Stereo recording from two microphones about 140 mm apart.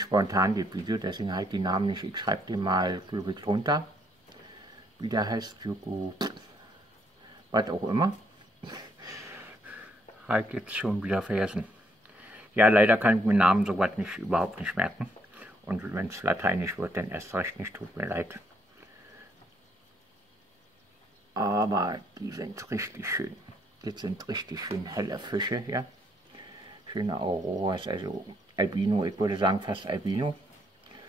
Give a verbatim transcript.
spontan das Video, deswegen halt die Namen nicht. Ich schreibe den mal, glaube ich, drunter. Wie der heißt, Kyoko, was auch immer. Halt jetzt schon wieder vergessen. Ja, leider kann ich mir Namen sowas nicht, überhaupt nicht merken. Und wenn es lateinisch wird, dann erst recht nicht, tut mir leid. Aber die sind richtig schön. Das sind richtig schön helle Fische hier. Schöne Auroras, also Albino, ich würde sagen fast Albino.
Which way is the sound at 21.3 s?
25° right (ahead or behind).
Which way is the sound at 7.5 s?
30° right (ahead or behind).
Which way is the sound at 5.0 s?
30° right (ahead or behind).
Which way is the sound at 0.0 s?
30° right (ahead or behind).